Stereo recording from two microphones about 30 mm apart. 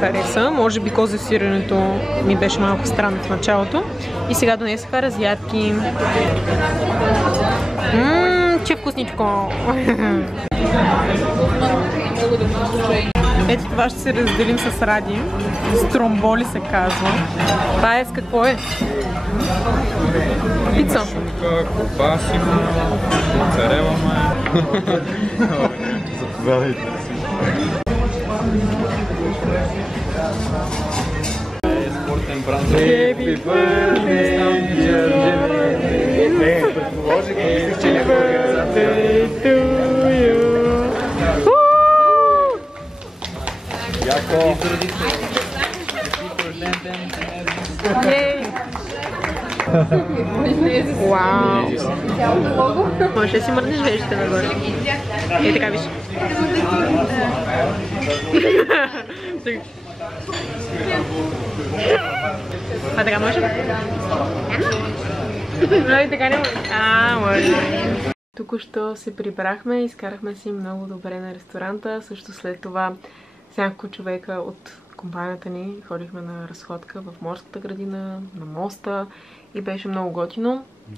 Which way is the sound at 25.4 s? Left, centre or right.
Centre.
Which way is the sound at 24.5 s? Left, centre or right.
Left.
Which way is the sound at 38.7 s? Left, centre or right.
Centre.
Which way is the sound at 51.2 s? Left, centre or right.
Centre.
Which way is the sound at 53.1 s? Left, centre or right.
Centre.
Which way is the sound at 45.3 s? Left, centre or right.
Right.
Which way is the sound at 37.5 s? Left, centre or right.
Centre.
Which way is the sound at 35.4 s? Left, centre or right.
Centre.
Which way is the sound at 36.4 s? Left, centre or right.
Centre.